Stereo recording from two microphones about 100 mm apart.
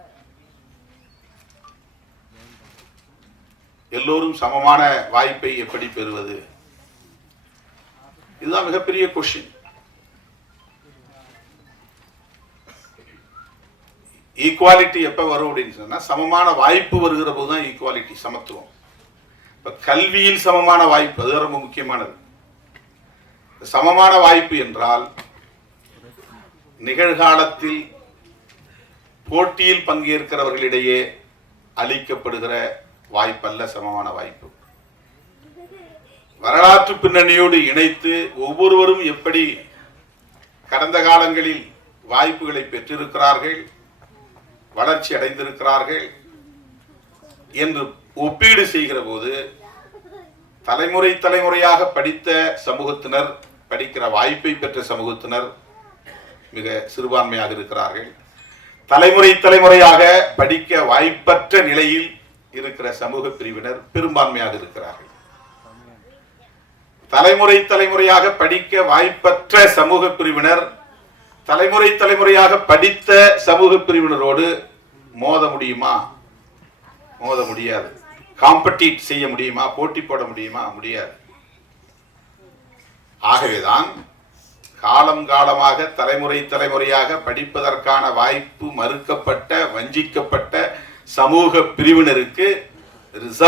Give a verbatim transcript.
எல்லோரும் சமமான வாய்ப்பை எப்படி பெறுவது? இதுதான் மிகப்பெரிய கொஸ்டின். ஈக்குவாலிட்டி எப்ப வரும் அப்படின்னு சொன்னா, சமமான வாய்ப்பு வருகிற போதுதான் ஈக்குவாலிட்டி, சமத்துவம். இப்ப கல்வியில் சமமான வாய்ப்பு, அது ரொம்ப முக்கியமானது. சமமான வாய்ப்பு என்றால் நிகழ்காலத்தில் போட்டியில் பங்கேற்கிறவர்களிடையே அளிக்கப்படுகிற வாய்ப்பல்ல சமமான வாய்ப்பு. வரலாற்று பின்னணியோடு இணைத்து ஒவ்வொருவரும் எப்படி கடந்த காலங்களில் வாய்ப்புகளை பெற்றிருக்கிறார்கள், வளர்ச்சி அடைந்திருக்கிறார்கள் என்று ஒப்பீடு செய்கிற போது தலைமுறை தலைமுறையாக படித்த சமூகத்தினர், படிக்கிற வாய்ப்பை பெற்ற சமூகத்தினர் மிக சிறுபான்மையாக இருக்கிறார்கள். தலைமுறை தலைமுறையாக படிக்க வாய்ப்பற்ற நிலையில் இருக்கிற சமூக பிரிவினர் பெரும்பான்மையாக இருக்கிறார்கள். தலைமுறை தலைமுறையாக படிக்க வாய்ப்பற்ற சமூக பிரிவினர் தலைமுறை தலைமுறையாக படித்த சமூக பிரிவினரோடு மோத முடியுமா? மோத முடியாது. காம்படிட் செய்ய முடியுமா? போட்டி போட முடியுமா? முடியாது. ஆகவேதான் காலம் காலமாக தலைமுறை தலைமுறையாக படிப்பதற்கான வாய்ப்பு மறுக்கப்பட்ட, வஞ்சிக்கப்பட்ட சமூக பிரிவினருக்கு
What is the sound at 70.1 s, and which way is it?
A man's voice, 35° right (ahead or behind).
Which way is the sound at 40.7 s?
35° right (ahead or behind).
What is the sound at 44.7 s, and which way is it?
A man's voice, 35° right (ahead or behind).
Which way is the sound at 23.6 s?
35° right (ahead or behind).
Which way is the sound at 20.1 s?
30° right (ahead or behind).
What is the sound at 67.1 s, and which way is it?
A man's voice, 35° right (ahead or behind).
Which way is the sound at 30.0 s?
35° right (ahead or behind).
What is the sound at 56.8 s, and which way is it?
A man's voice, 35° right (ahead or behind).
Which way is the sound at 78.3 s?
35° right (ahead or behind).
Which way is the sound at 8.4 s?
35° right (ahead or behind).